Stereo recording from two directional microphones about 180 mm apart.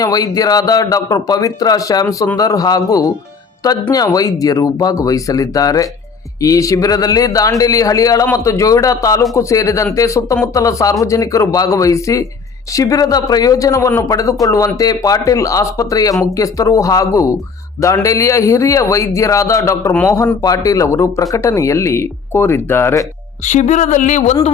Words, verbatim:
ವೈದ್ಯರಾದ doctor ಪವಿತ್ರ ಶ್ಯಾಮ್ ಸುಂದರ್ ಹಾಗೂ ತಜ್ಞ ವೈದ್ಯರು ಭಾಗವಹಿಸಲಿದ್ದಾರೆ. ಈ ಶಿಬಿರದಲ್ಲಿ ದಾಂಡೇಲಿ, ಹಳಿಯಾಳ ಮತ್ತು ಜೋಯಿಡಾ ತಾಲೂಕು ಸೇರಿದಂತೆ ಸುತ್ತಮುತ್ತಲ ಸಾರ್ವಜನಿಕರು ಭಾಗವಹಿಸಿ ಶಿಬಿರದ ಪ್ರಯೋಜನವನ್ನು ಪಡೆದುಕೊಳ್ಳುವಂತೆ ಪಾಟೀಲ್ ಆಸ್ಪತ್ರೆಯ ಮುಖ್ಯಸ್ಥರು ಹಾಗೂ ದಾಂಡೇಲಿಯ ಹಿರಿಯ ವೈದ್ಯರಾದ ಡಾಕ್ಟರ್ ಮೋಹನ್ ಪಾಟೀಲ್ ಅವರು ಪ್ರಕಟಣೆಯಲ್ಲಿ ಕೋರಿದ್ದಾರೆ. ಶಿಬಿರದಲ್ಲಿ ಒಂದು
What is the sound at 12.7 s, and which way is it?
A man's voice, 20° left (ahead or behind).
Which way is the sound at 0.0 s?
20° left (ahead or behind).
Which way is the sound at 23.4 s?
40° left (ahead or behind).